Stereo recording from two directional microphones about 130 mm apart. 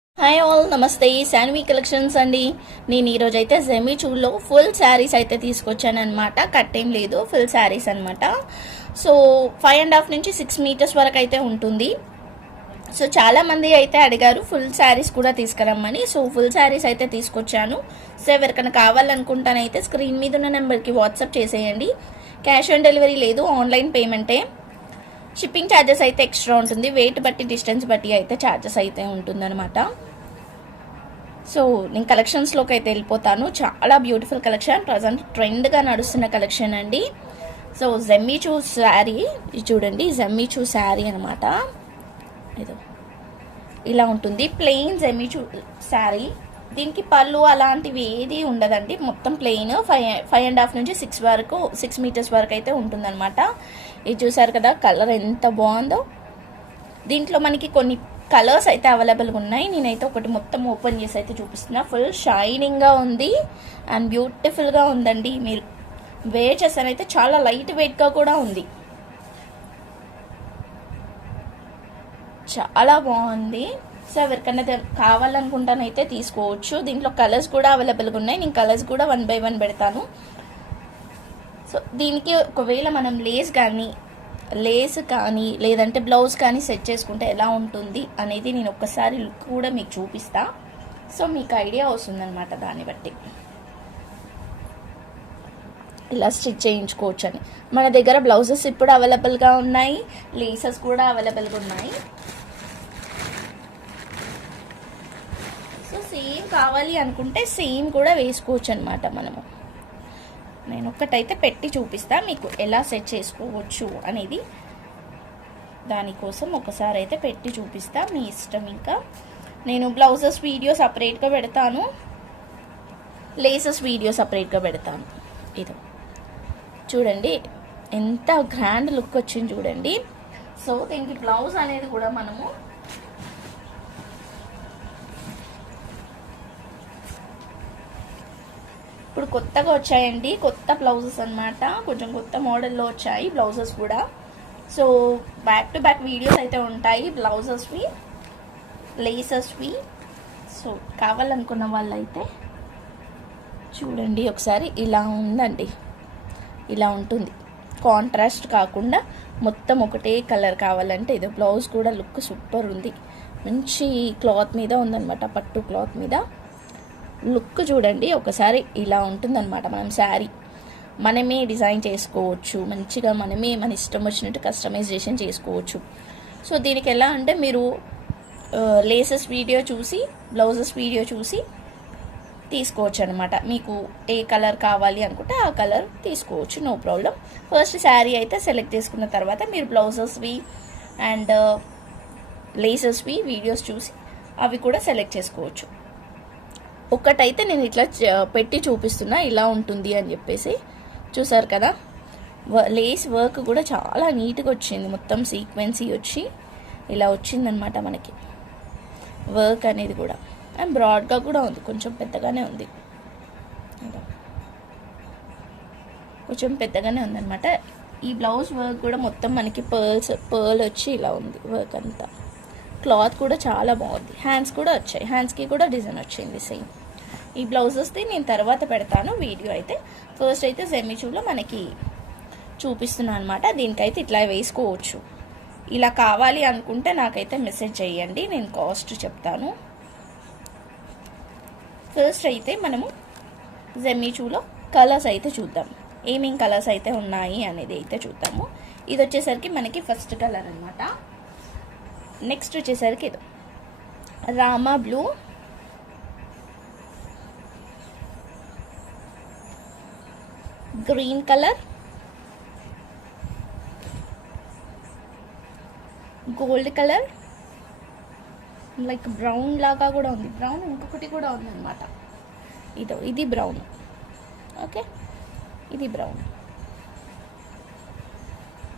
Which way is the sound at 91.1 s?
90° right.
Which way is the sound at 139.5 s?
80° right.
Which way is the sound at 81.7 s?
45° right (ahead or behind).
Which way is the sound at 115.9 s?
65° right (ahead or behind).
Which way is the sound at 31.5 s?
45° right (ahead or behind).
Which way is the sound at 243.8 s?
55° right (ahead or behind).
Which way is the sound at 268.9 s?
70° right (ahead or behind).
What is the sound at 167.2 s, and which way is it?
A woman's voice, 50° right (ahead or behind).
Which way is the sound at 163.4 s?
45° right (ahead or behind).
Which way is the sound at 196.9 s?
45° right (ahead or behind).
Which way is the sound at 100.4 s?
90° right.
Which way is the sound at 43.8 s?
45° right (ahead or behind).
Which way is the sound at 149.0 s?
75° right (ahead or behind).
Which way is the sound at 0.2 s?
45° right (ahead or behind).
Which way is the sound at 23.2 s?
45° right (ahead or behind).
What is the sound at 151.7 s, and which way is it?
A woman's voice, 35° right (ahead or behind).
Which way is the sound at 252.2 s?
70° right (ahead or behind).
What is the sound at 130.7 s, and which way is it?
Speech, 70° right (ahead or behind).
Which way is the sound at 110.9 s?
70° right (ahead or behind).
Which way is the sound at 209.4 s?
45° right (ahead or behind).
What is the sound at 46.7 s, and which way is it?
A woman's voice, 60° right (ahead or behind).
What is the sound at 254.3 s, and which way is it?
A woman's voice, 60° right (ahead or behind).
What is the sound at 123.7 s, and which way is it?
A woman's voice, 65° right (ahead or behind).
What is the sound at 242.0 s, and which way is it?
A woman's voice, 60° right (ahead or behind).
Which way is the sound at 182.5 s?
45° right (ahead or behind).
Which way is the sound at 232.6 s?
55° right (ahead or behind).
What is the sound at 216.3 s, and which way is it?
A woman's voice, 50° right (ahead or behind).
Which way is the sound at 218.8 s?
70° right (ahead or behind).